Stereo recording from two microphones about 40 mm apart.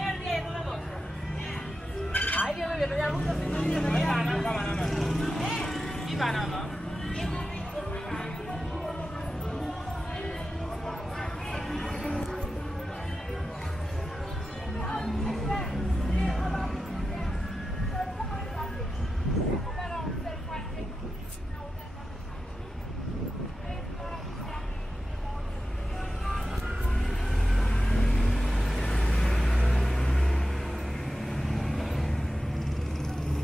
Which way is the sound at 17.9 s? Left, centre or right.
Centre.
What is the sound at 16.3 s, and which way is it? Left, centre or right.
Music, centre.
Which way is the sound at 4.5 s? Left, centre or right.
Centre.